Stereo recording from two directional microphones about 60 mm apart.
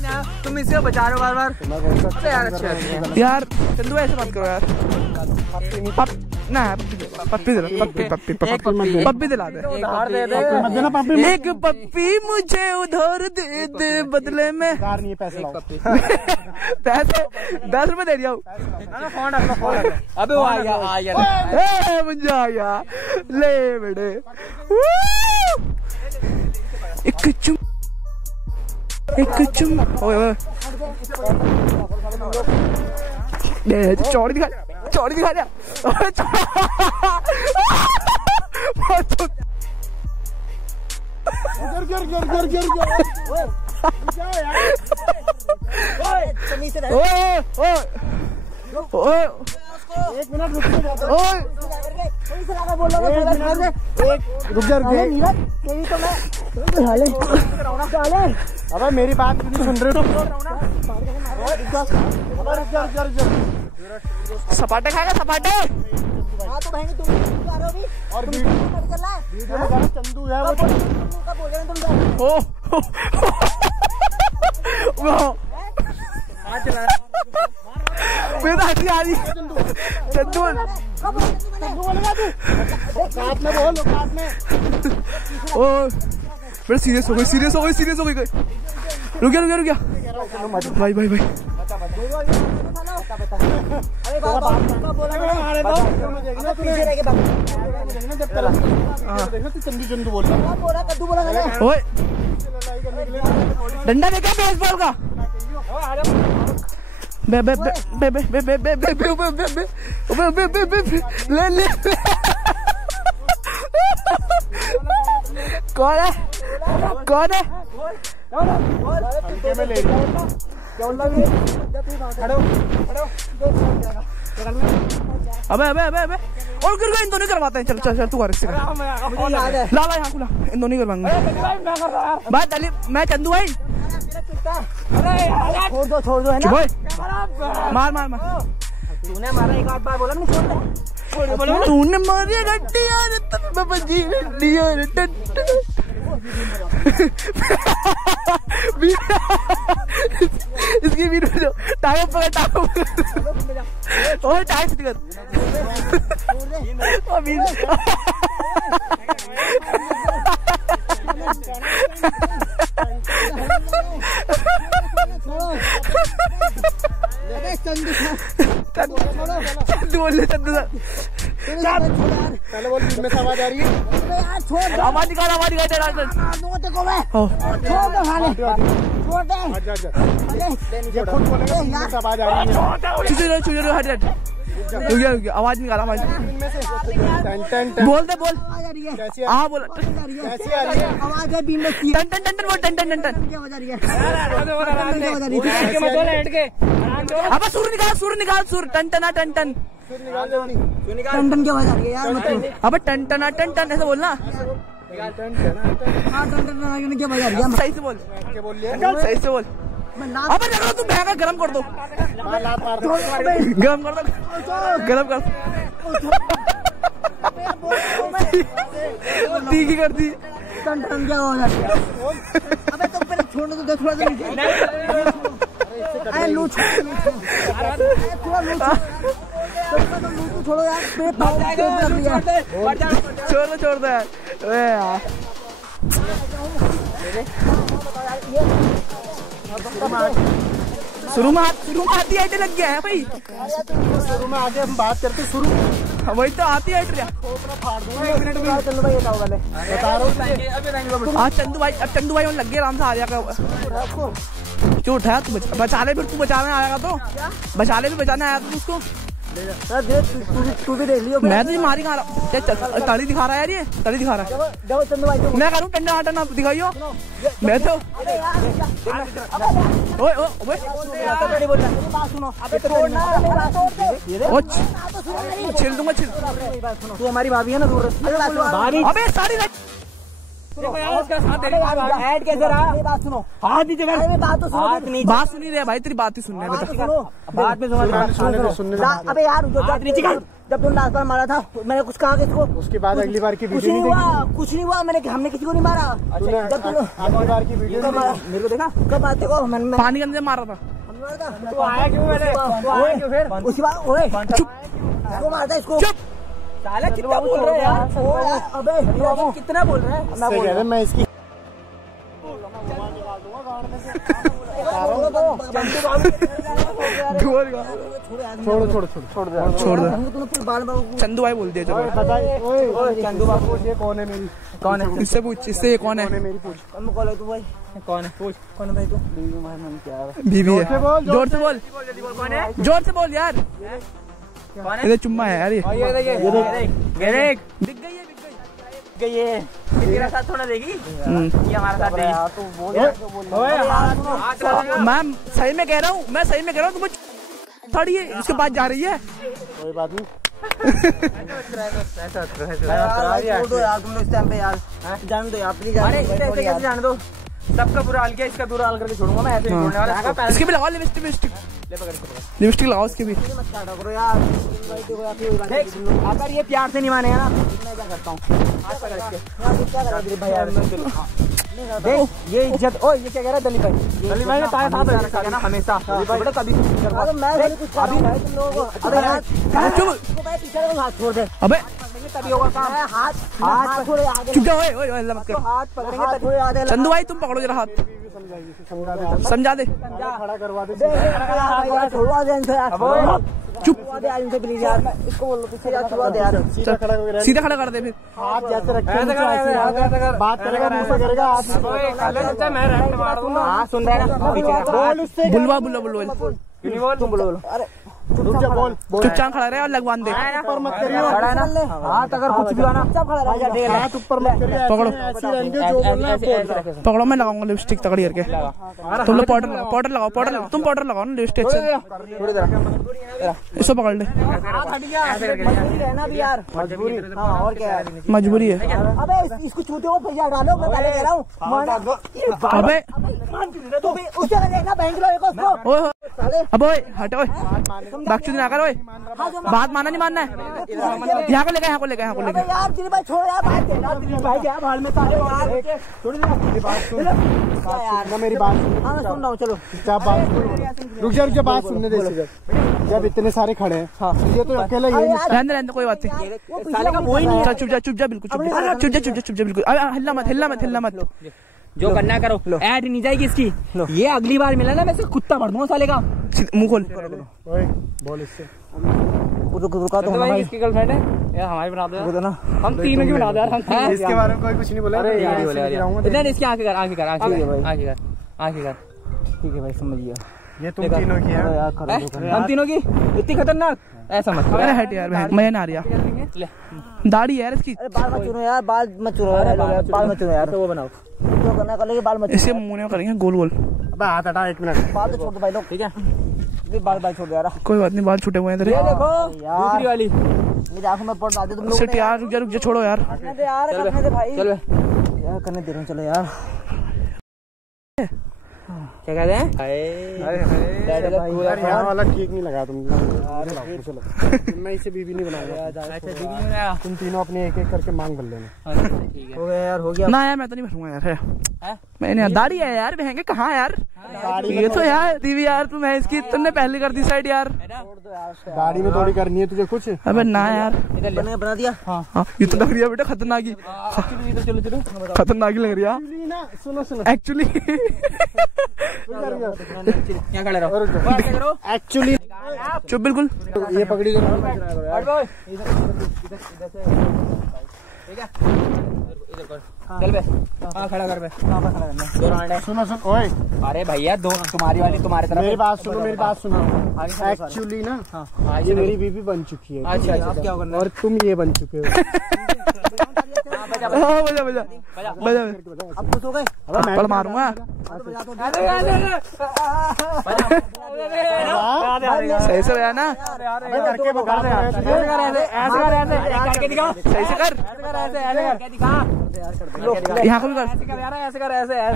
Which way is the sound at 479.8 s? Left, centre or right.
Centre.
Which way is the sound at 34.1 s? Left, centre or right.
Right.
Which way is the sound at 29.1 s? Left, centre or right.
Right.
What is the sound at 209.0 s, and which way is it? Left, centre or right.
Speech, right.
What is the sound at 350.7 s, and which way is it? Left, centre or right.
Speech, right.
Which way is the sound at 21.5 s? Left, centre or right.
Right.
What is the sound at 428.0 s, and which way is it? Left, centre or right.
Speech, right.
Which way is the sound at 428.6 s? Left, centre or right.
Left.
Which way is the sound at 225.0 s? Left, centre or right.
Right.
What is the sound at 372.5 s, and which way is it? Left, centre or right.
Speech, left.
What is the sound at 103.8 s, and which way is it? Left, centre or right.
Music, right.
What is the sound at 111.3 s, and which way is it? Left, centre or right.
Music, right.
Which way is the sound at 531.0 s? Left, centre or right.
Left.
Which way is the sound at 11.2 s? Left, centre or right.
Right.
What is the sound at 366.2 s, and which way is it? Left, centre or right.
Speech, left.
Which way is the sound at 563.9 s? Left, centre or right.
Right.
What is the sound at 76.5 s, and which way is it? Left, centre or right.
Music, right.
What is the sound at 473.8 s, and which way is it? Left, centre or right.
Speech, left.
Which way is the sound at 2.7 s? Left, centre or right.
Right.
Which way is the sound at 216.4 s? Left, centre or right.
Right.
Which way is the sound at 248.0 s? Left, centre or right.
Left.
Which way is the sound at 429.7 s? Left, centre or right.
Right.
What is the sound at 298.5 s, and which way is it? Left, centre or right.
Speech, left.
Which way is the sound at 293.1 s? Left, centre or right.
Right.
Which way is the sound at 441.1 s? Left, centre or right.
Right.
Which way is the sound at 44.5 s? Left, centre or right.
Right.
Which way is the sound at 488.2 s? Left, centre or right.
Left.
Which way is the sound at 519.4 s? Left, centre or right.
Left.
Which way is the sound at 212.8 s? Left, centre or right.
Right.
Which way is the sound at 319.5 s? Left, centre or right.
Right.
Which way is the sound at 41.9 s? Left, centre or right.
Left.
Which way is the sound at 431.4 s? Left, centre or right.
Left.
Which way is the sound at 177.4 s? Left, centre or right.
Left.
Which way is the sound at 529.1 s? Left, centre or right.
Left.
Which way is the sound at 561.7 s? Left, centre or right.
Right.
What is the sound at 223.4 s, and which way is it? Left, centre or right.
Speech, left.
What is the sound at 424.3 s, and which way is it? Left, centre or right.
Speech, left.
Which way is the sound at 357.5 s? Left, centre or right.
Centre.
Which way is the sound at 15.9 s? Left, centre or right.
Right.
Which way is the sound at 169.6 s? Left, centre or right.
Right.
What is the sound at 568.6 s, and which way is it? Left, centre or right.
Speech, left.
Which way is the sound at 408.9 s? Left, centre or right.
Right.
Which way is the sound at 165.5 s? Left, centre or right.
Right.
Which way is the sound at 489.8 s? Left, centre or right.
Right.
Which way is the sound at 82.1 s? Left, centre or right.
Right.